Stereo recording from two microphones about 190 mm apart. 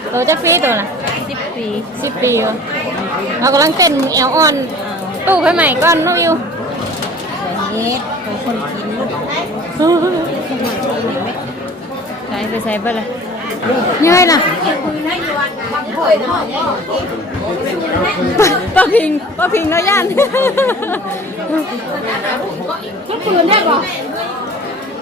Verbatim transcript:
โตจักปีตัวน่ะสิบปีสิบปีวะเรากำลังเต้นแอลออนตู้ไปใหม่ก่อนน้องวิวเฮ็ดของคนกินใส่ไปใส่ไปเลยง่ายล่ะป้าพิงป้าพิงน้อยย่านก็ปืนได้ป่ะ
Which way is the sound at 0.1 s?
15° right (ahead or behind).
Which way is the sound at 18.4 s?
10° left (ahead or behind).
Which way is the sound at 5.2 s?
5° right (ahead or behind).